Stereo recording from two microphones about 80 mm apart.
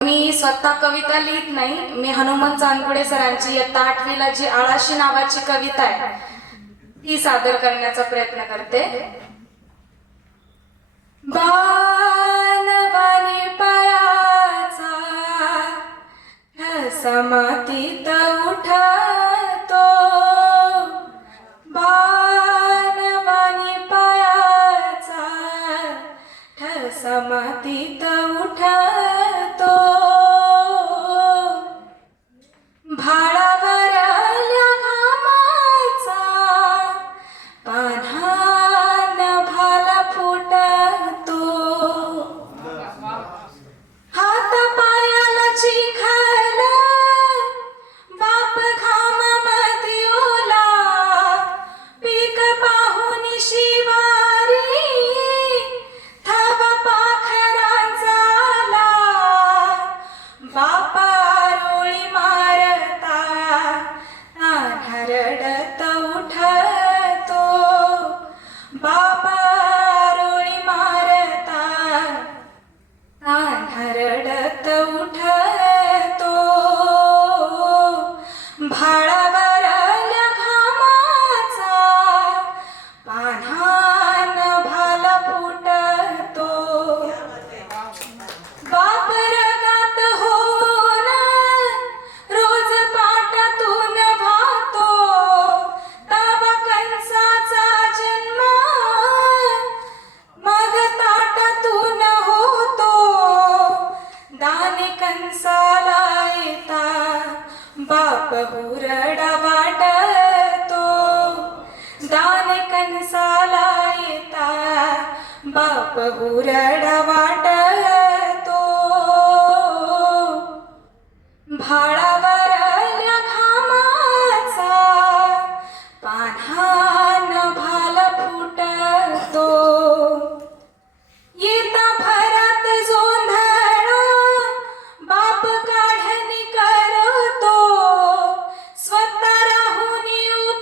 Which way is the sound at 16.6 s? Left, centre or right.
Right.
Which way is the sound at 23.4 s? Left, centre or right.
Right.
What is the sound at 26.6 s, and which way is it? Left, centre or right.
Music, right.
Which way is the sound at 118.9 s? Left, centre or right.
Right.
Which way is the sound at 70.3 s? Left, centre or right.
Right.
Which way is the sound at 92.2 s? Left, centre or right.
Right.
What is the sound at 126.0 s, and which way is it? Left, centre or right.
Music, right.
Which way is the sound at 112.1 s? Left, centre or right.
Right.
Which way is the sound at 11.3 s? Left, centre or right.
Right.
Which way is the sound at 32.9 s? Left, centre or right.
Right.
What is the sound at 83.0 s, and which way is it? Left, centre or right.
Female singing, right.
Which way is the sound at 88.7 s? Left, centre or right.
Right.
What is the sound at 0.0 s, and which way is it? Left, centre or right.
A woman's voice, right.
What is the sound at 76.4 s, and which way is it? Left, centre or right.
Music, right.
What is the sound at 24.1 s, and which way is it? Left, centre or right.
Female singing, right.